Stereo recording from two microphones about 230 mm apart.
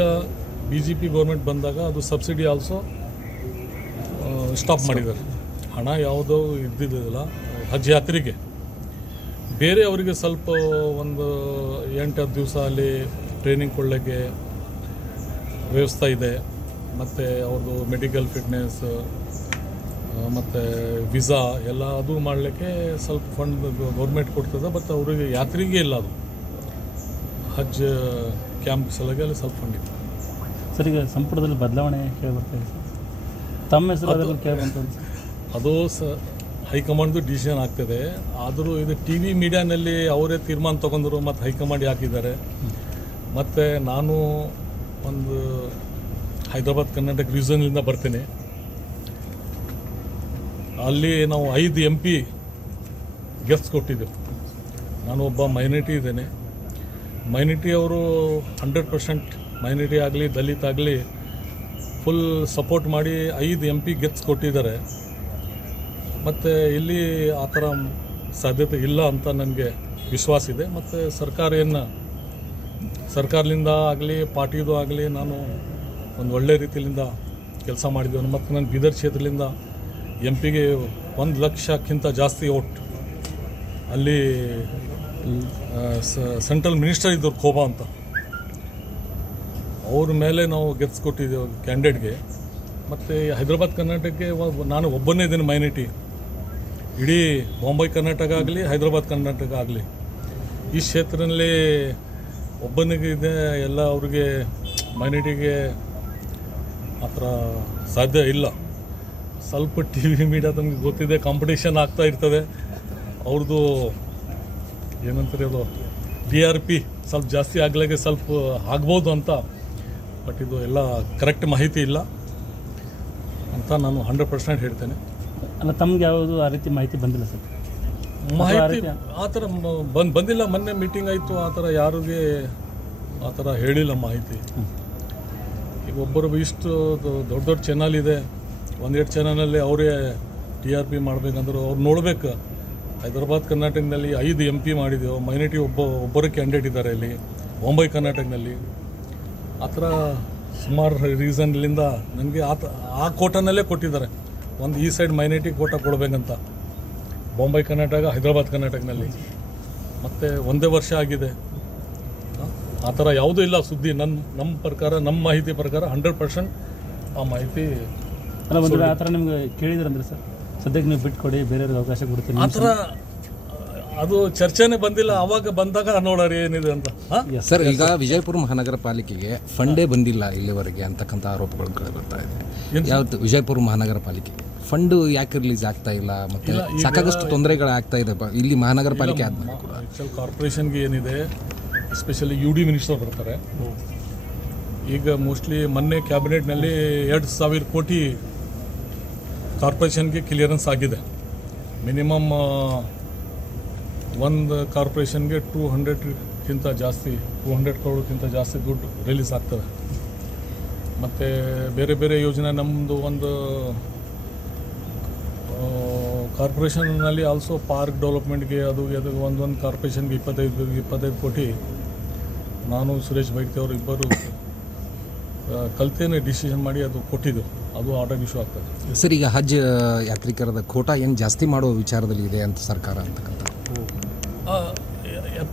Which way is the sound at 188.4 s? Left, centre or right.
Left.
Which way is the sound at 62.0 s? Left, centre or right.
Centre.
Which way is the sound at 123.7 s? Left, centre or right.
Centre.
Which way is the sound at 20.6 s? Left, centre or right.
Centre.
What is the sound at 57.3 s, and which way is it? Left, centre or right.
Speech, centre.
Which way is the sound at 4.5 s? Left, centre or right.
Centre.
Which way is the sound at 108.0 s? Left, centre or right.
Centre.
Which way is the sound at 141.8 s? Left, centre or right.
Centre.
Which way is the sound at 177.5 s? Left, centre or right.
Left.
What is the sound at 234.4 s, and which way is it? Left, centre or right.
Speech, centre.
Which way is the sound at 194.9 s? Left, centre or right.
Centre.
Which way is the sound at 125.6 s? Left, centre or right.
Left.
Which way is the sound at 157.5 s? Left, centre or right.
Centre.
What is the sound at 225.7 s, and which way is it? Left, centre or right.
Speech, centre.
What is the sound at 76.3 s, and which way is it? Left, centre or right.
A man's voice, centre.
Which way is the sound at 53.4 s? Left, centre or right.
Centre.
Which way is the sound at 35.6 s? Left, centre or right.
Centre.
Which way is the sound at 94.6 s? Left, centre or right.
Centre.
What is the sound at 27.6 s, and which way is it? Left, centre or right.
Speech, centre.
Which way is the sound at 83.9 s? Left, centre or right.
Centre.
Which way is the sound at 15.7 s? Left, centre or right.
Centre.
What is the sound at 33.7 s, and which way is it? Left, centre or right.
A man's voice, centre.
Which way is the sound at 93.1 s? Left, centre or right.
Centre.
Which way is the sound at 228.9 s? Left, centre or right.
Left.